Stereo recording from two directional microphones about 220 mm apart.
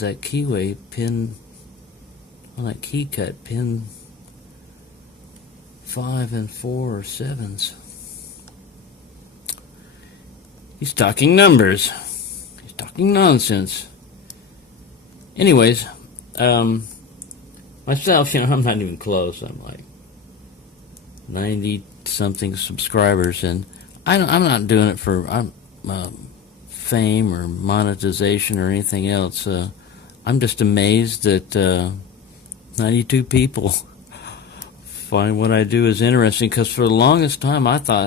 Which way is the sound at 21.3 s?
45° left (ahead or behind).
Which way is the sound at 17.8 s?
40° left (ahead or behind).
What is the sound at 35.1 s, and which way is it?
Speech, 50° left (ahead or behind).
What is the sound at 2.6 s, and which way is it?
Speech, 50° left (ahead or behind).